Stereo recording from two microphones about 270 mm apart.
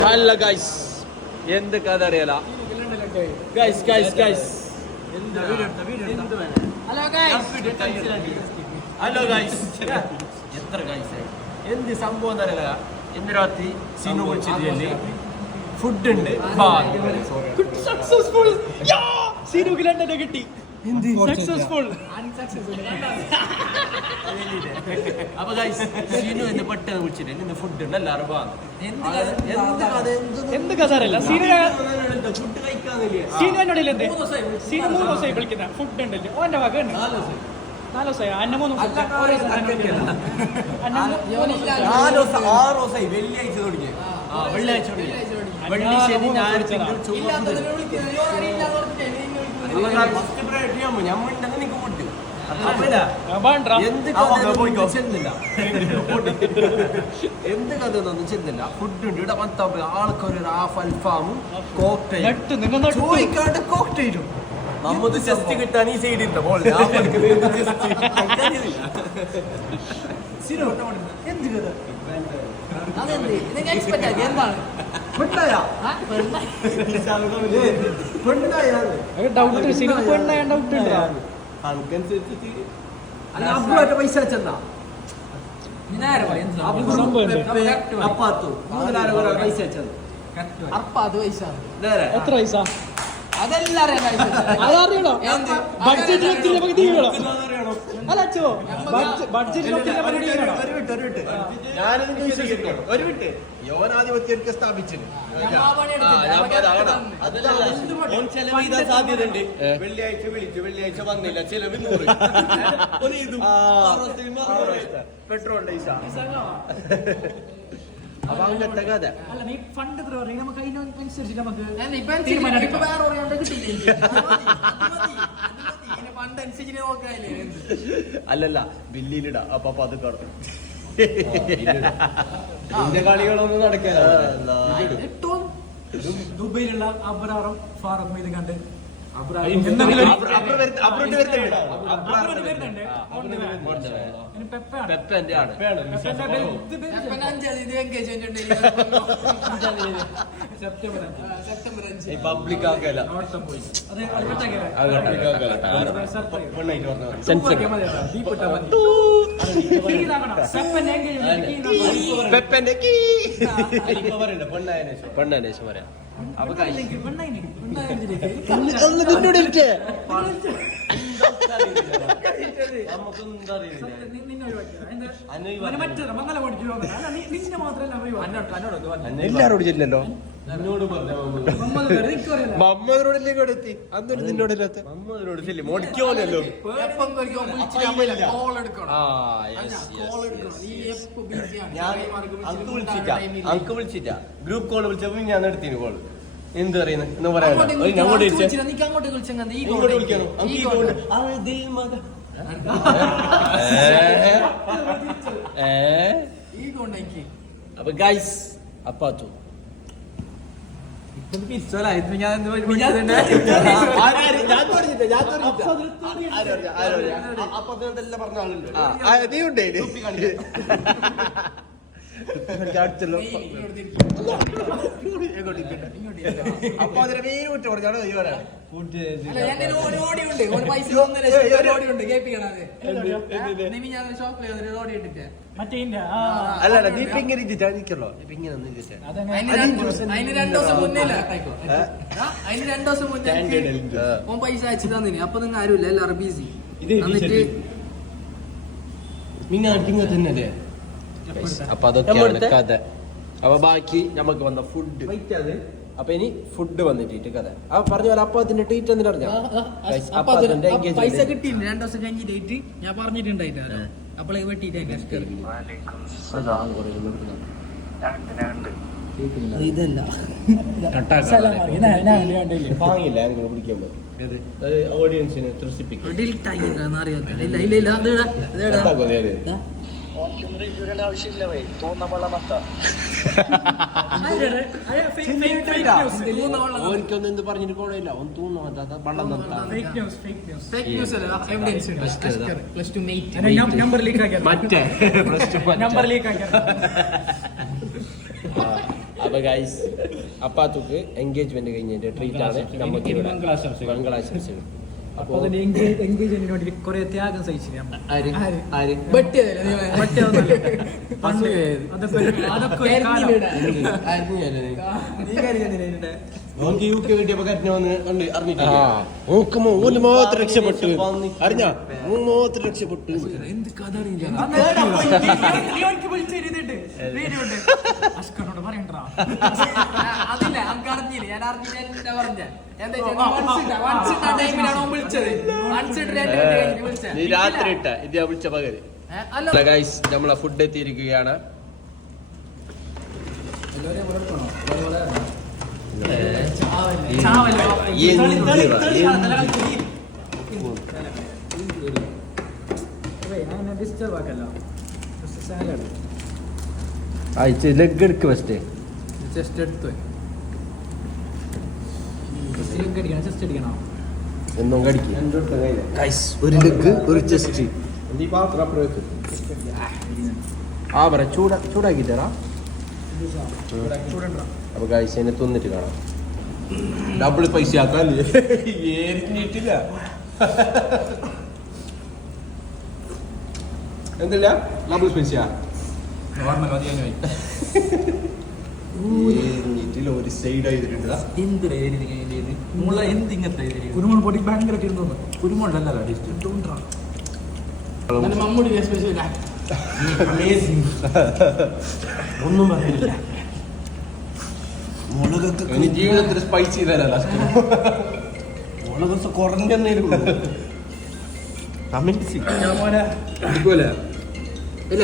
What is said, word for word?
ಕಾಲ ಗೈಸ್ ಎಂದ ಕದರಿಯಲ್ಲ guys guys guys hello guys hello guys ಎತ್ತರ ಗೈಸ್ എന്ത് സംഭവം എന്നറിയില്ല ഇന്ന് രാത്രി സിനു കൊച്ചിരിಯಲ್ಲಿ ഫുഡ് ഉണ്ട് സക്സസ്ഫുൾ സിനു ലണ്ടനെ കിട്ടി എന്ത് സക്സസ്ഫുൾ അപ്പൊ ഗൈസ് സിനു എന്ന് പെട്ടെന്ന് വിളിച്ചിട്ട് ഇന്ന് ഫുഡ് ഉണ്ട് എല്ലാവരും വാ എന്ത് കഥ അറിയില്ല സിനു ഫുഡ് കഴിക്കാന്നില്ലേ സിനു എന്നോടില്ല എന്ത് സിനു മൂന്ന് ദിവസമായി വിളിക്കുന്ന ഫുഡ് ഉണ്ടല്ലേ ഓന്റെ വക ഉണ്ട് നാല് ദിവസമായി അന്ന മൂന്ന് ആറ് ദിവസമായി വെള്ളിയാഴ്ച തുടങ്ങി വെള്ളിയാഴ്ച തുടങ്ങി വെള്ളി ശനി ഞായർ തിങ്കൾ ചൊവ്വ ഞമ്മണ്ടെങ്കിൽ നിനക്ക് ഫുഡ് എന്ത് കഥ ഒന്നും ചെന്നില്ല ഫുഡ് ഉണ്ട് ഇവിടെ പത്താം ആൾക്കൊരു ഹാഫ് അൽഫാമും കോക്ടെയിലും ചോദിക്കാണ്ട് കോക്ടെയിലും നമ്മത് ചെസ്റ്റ് കിട്ടാൻ ഈ സൈഡ് ഉണ്ട് ബോൾ അബ്ബുമായിട്ട് പൈസ വെച്ചെന്താ അപ്പാത്തു മൂന്നിലാരും പൈസ വെച്ചത് അപ്പാത്ത് പൈസ എത്ര പൈസ അതെല്ലാരും അതറിയണോ ബഡ്ജറ്റിലെ പകുതി അല്ലച്ചോ ബഡ്ജറ്റിലെ ഒരു വിട്ട് യോനാധിപത്യർക്ക് സ്ഥാപിച്ചത് സാധ്യതയുണ്ട് വെള്ളിയാഴ്ച വിളിച്ചു വെള്ളിയാഴ്ച വന്നില്ല ചിലവ് നൂറ് പെട്രോൾ പൈസ അപ്പൊ അങ്ങനത്തെ കഥ അല്ല നീ ഫണ്ട് എത്ര പറയും നമുക്ക് അതിനനുസരിച്ച് നമുക്ക് അല്ലല്ല ബില്ലിലിടാ അപ്പൊ അപ്പൊ അത് കടത്തും കളികളൊന്നും നടക്കാനോ ദുബൈയിലുള്ള അബ്രാറും ഫാറൂഖ് മീത് കണ്ട് പെണ്ണേശം പറയാം എല്ലാരോട് ചെല്ലല്ലോ മമ്മദിനോടിലേക്ക് എത്തി അന്നൊരു നിന്നോടില്ലാത്ത മമ്മദിനോട് ചെല്ലി മോടിക്കോലല്ലോ അങ്ക് വിളിച്ചിട്ടാ അങ്ക് വിളിച്ചിട്ടാ ഗ്രൂപ്പ് കോൾ വിളിച്ചപ്പോ ഞാൻ എടുത്തിന് കോള് എന്ത് പറയുന്നത് എന്ന് പറയാ അപ്പൊ ഗൈസ് അപ്പാത്തു പറഞ്ഞ ആളുണ്ട് നീ ഉണ്ടേ അപ്പൊ അതിന് മീൻ കുറ്റ കൊടുക്കാണോ അല്ലല്ല നീ ഇപ്പൊ ഇങ്ങനെ ഇരിച്ചാ നിക്കല്ലോ ഇപ്പൊ ഇങ്ങനെ ഒന്ന് ഇരിച്ചാ അതിന് രണ്ടു ദിവസം മുന്നേ അതിന് രണ്ടു ദിവസം മുന്നേ പൈസ അയച്ചു തന്നിന് അപ്പൊ നിങ്ങൾ ആരുമില്ല എല്ലാവരും ബിസി എന്നിട്ട് നിങ്ങൾ തന്നെ അപ്പൊ അതൊക്കെയാണ് കഥ. അപ്പൊ ബാക്കി നമുക്ക് വന്ന ഫുഡ്. അപ്പൊ ഇനി ഫുഡ് വന്നിട്ട് കഥ ആ പറഞ്ഞ പോലെ അപ്പൊ അതിന്റെ ട്രീറ്റ് എന്തിനാ പറഞ്ഞ പൈസ കിട്ടിയില്ല രണ്ടു ദിവസം കഴിഞ്ഞിട്ട് ഞാൻ പറഞ്ഞിട്ടുണ്ടായിട്ടാ അപ്പളേ വെട്ടിട്ട് ഇതല്ല വാങ്ങിയില്ല നിങ്ങൾ പിടിക്കാൻ ഓഡിയൻസിനെ ത്രസിപ്പിക്കും. ഓർക്കൊന്നും എന്ത് പറഞ്ഞിട്ട് പോണില്ല ഒന്ന് തോന്നുന്നു വള്ളം മറ്റേ അപ്പൊ ഗൈസ് അപ്പാത്തുക്ക് എൻഗേജ്മെന്റ് കഴിഞ്ഞതിന്റെ ട്രീറ്റ് ആണ് നമുക്ക് മംഗളാശംസകൾ. കൊറേ ത്യാഗം സഹിച്ചു മാത്രം രക്ഷപ്പെട്ടു അറിഞ്ഞ മാത്രം രക്ഷപ്പെട്ടു എന്ത് കഥ അതില്ല നമുക്ക് അറിഞ്ഞില്ല ഞാൻ അറിഞ്ഞ പറഞ്ഞ രാത്രി ഇട്ട ഇത് വിളിച്ച പകല്. നമ്മളെ ഫുഡ് എത്തിയിരിക്കുകയാണ്. ലെഗ് എടുക്ക് ഫസ്റ്റ് ജസ്റ്റ് എടുത്തു എന്നും ഒരു ലെഗ് ഒരു ചെസ്റ്റ് ആ പറ ചൂടാ ചൂടാക്കി തരാം. അപ്പൊ ഗൈസ് എന്നെ തിന്നിട്ട് കാണാം. ഡബിൾ പൈസ ആക്കാല്ലേ ഏറിഞ്ഞിട്ടില്ല എന്തല്ല ഡബിൾ പൈസ ഒരു സൈഡ് ആയിട്ടുണ്ട്. കുരുമുളക് പൊടി ഭയങ്കര കുരുമുളകല്ല ഒന്നും പറയുന്നില്ല. മുളകൊക്കെ ജീവിതത്തിൽ സ്പൈസ് ചെയ്താലല്ല മുളകൊക്കെ കുറഞ്ഞെന്നേലും ഇല്ല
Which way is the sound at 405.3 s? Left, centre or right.
Centre.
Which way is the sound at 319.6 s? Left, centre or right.
Centre.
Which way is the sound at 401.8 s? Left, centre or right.
Centre.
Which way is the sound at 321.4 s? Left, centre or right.
Right.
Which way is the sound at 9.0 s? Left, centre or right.
Centre.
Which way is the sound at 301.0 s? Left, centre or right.
Centre.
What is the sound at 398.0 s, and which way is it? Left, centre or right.
A man's voice, centre.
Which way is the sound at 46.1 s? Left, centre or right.
Centre.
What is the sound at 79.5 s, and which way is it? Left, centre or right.
Speech, centre.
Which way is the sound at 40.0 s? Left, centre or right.
Centre.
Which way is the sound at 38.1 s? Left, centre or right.
Centre.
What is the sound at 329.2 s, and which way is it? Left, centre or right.
Speech, centre.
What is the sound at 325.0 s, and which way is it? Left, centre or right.
Speech, centre.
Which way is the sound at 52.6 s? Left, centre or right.
Centre.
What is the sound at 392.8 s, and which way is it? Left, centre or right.
A man's voice, centre.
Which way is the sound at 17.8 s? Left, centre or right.
Centre.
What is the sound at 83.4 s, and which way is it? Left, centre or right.
Speech, centre.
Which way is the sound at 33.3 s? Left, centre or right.
Centre.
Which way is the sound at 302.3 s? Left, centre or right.
Right.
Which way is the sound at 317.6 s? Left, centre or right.
Centre.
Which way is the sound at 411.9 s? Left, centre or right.
Centre.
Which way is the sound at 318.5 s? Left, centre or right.
Right.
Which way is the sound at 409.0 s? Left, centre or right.
Centre.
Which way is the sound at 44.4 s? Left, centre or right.
Centre.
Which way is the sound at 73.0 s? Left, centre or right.
Centre.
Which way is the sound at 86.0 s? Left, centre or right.
Centre.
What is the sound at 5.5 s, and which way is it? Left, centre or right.
A man's voice, centre.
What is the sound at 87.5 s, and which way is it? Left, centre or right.
Speech, centre.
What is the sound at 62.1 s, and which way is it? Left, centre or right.
A man's voice, centre.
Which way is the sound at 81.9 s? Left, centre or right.
Centre.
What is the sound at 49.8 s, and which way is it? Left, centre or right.
A man's voice, centre.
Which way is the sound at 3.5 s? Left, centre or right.
Centre.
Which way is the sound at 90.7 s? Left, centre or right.
Centre.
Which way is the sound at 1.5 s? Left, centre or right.
Centre.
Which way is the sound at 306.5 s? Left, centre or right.
Centre.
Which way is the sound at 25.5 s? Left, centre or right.
Centre.